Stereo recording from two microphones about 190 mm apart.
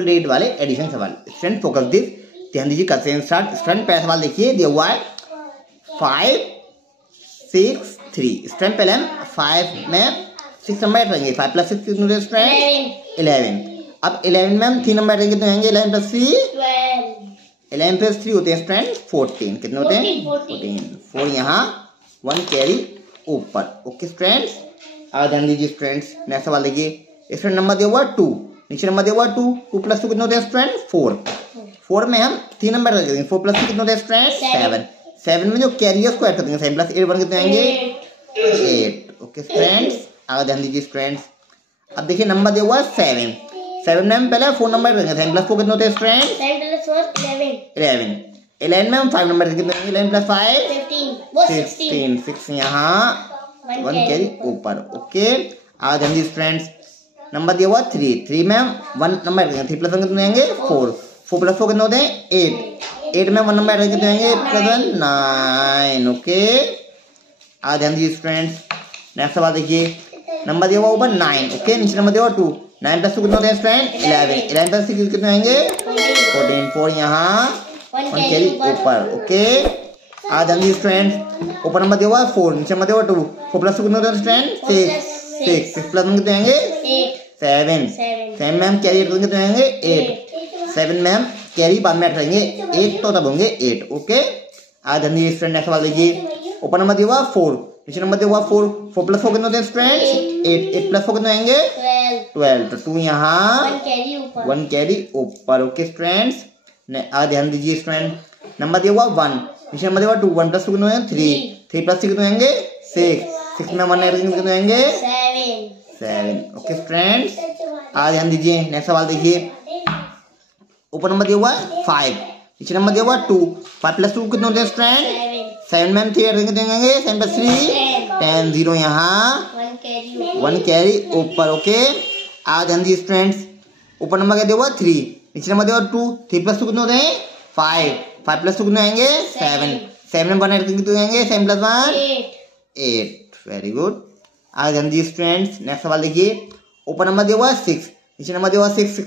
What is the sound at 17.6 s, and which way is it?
Speech, 15° right (ahead or behind).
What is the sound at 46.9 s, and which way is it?
Hands, 35° right (ahead or behind).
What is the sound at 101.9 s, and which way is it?
A child's voice, 40° right (ahead or behind).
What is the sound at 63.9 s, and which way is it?
Speech, 15° right (ahead or behind).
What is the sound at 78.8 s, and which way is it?
Speech, 15° right (ahead or behind).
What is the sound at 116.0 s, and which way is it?
A child's voice, 15° right (ahead or behind).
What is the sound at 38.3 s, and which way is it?
Speech, 35° right (ahead or behind).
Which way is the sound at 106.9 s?
15° right (ahead or behind).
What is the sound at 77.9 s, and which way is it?
Speech, 40° right (ahead or behind).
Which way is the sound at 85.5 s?
15° right (ahead or behind).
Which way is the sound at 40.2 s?
15° right (ahead or behind).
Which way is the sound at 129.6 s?
35° right (ahead or behind).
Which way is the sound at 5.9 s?
15° right (ahead or behind).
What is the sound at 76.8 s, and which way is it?
Speech, 15° right (ahead or behind).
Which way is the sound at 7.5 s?
15° right (ahead or behind).